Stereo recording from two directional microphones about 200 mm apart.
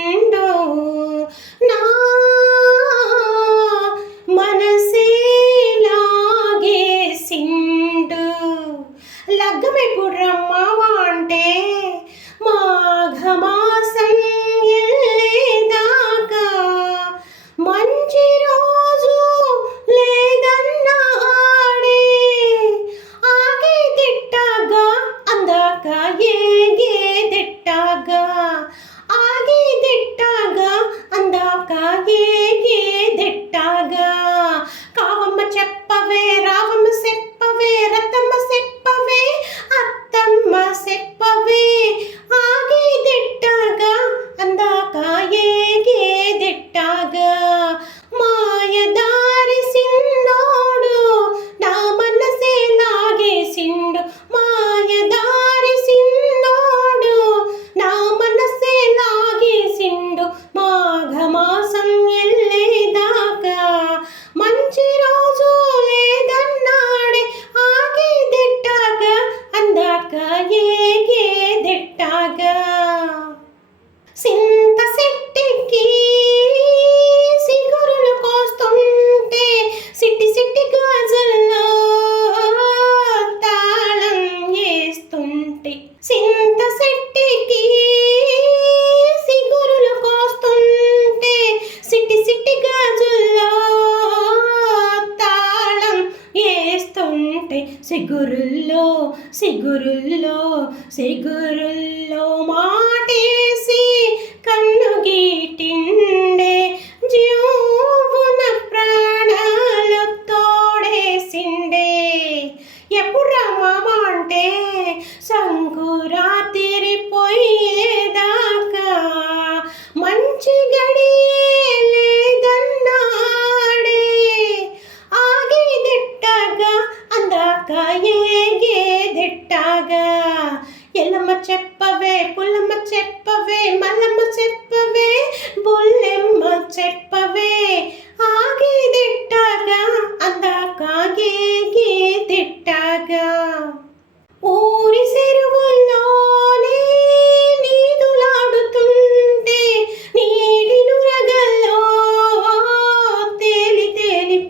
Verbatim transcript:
నా మనసే లాగేసిండు లగ్గమెప్పుడు రమ్మావా అంటే మాఘమాసం ఎల్లేదాకా మంచి రోజు లేదన్నాడే ఆగే తిట్టగా అందాక ఏగే తిట్టగా ఆగే తిట్టగా అందాక ఏగే తిట్టగా కావమ్మ చెప్పవే రావమ్మ చెప్పవే రతమ్మ చెప్పవే అత్తమ్మ చెప్పవే ఆగే తిట్టగా అందాక ఏగే తిట్టగా మాయదారి సిన్నోడు నా మనసే లాగేసిండు మాయదారి సిన్నోడు నా మనసే లాగేసిండు మాఘమాసం ఎల్లేదాకా మంచి రోజు లేదన్నాడే ఆగే దిట్టగా అందాక ఏగే దిట్టగా సింత సిట్టికి సిగురులు కోస్తుంటే సిట్టి సిట్టి గాజుల్లో తాళం వేస్తుంటే సింత సిట్టికి సిగురులు కోస్తుంటే సిట్టి సిట్టి గాజుల్లో తాళం వేస్తుంటే సిగురుల్లో సిగురుల్లో సిగురుల్లో మాటేసి కన్ను గీటిండే జీవున ప్రాణాలు తోడేసిండే ఎప్పుడు మామ అంటే సంకురాతిరి పోయేదాకా మంచి గడియే లేదన్నాడే ఆగే దిట్టగా అందాక ఏగే దిట్టగా ఎల్లమ్మ చెప్పవే పుల్లమ్మ చెప్పవే మల్లమ్మ చెప్పవే బుల్లెమ్మ చెప్పవే ఆగే దిట్టగా అందాక ఏగే దిట్టగా ఊరి చెరువుల్లోనే నీదులాడుతుంటే నీడి నురగల్లో తేలి తేలి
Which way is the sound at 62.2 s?
40° left (ahead or behind).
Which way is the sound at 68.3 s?
35° left (ahead or behind).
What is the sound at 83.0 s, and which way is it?
Child singing, 40° left (ahead or behind).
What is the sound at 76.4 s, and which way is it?
Humming, centre (ahead or behind).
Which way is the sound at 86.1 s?
35° left (ahead or behind).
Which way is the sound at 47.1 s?
35° left (ahead or behind).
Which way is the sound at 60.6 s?
35° left (ahead or behind).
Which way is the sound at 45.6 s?
35° left (ahead or behind).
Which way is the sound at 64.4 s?
40° left (ahead or behind).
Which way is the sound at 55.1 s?
Centre (ahead or behind).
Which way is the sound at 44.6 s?
40° left (ahead or behind).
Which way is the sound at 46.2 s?
35° left (ahead or behind).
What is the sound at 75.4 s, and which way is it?
Child singing, 40° left (ahead or behind).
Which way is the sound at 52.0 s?
5° left (ahead or behind).